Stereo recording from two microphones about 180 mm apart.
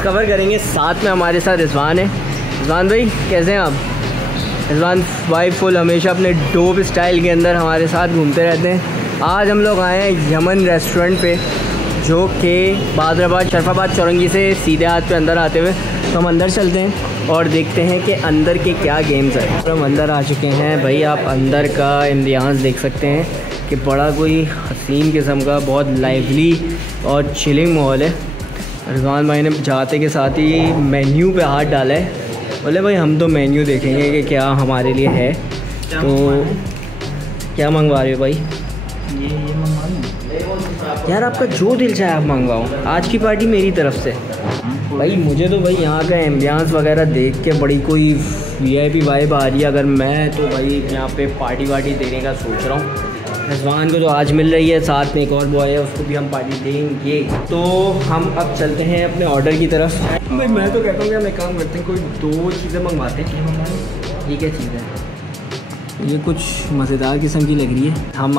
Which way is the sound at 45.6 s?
Centre (ahead or behind).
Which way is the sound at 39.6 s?
Centre (ahead or behind).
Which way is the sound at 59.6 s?
20° left (ahead or behind).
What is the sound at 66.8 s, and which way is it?
Speech, 20° left (ahead or behind).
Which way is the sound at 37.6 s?
5° left (ahead or behind).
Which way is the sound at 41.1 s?
15° left (ahead or behind).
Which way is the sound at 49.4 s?
5° left (ahead or behind).